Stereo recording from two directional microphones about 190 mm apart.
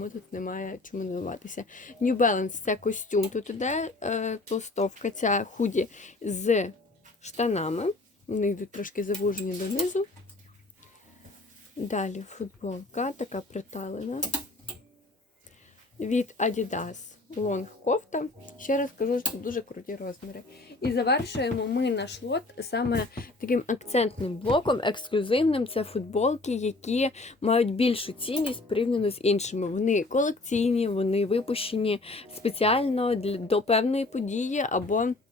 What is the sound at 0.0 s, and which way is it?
Speech, 45° left (ahead or behind).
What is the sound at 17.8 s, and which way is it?
Speech, 40° left (ahead or behind).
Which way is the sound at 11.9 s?
40° left (ahead or behind).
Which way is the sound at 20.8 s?
60° left (ahead or behind).